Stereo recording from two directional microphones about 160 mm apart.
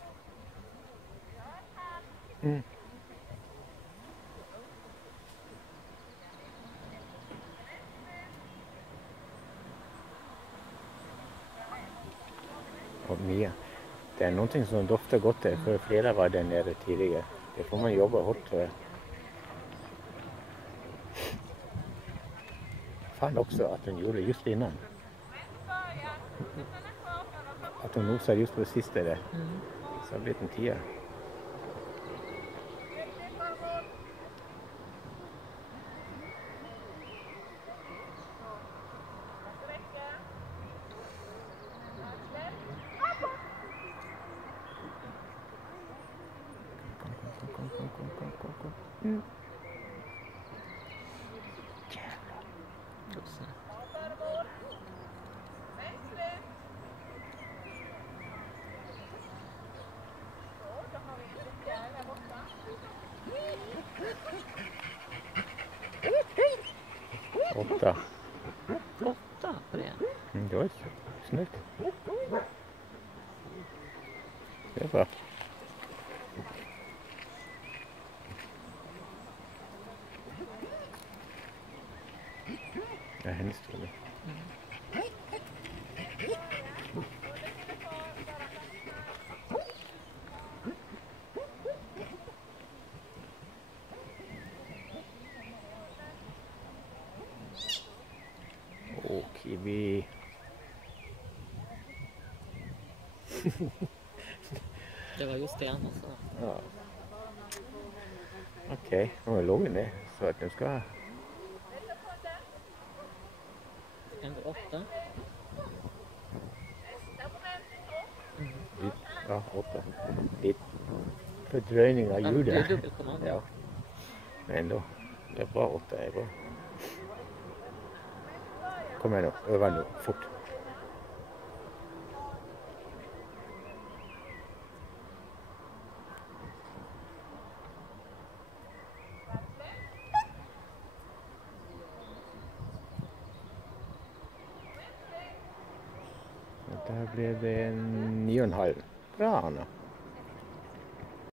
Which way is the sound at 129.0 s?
5° left (ahead or behind).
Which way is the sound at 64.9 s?
65° left (ahead or behind).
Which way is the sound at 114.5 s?
35° right (ahead or behind).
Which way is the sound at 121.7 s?
5° right (ahead or behind).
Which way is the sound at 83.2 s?
Centre (ahead or behind).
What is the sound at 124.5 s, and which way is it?
Speech, 5° left (ahead or behind).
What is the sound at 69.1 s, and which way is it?
Speech, 15° right (ahead or behind).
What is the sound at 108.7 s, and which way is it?
Speech, 5° left (ahead or behind).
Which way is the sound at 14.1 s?
5° left (ahead or behind).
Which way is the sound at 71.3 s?
5° left (ahead or behind).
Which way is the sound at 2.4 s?
5° left (ahead or behind).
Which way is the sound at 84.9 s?
60° left (ahead or behind).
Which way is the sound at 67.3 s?
35° left (ahead or behind).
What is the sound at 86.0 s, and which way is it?
Vehicle, 55° left (ahead or behind).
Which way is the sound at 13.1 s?
5° left (ahead or behind).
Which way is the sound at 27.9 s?
Centre (ahead or behind).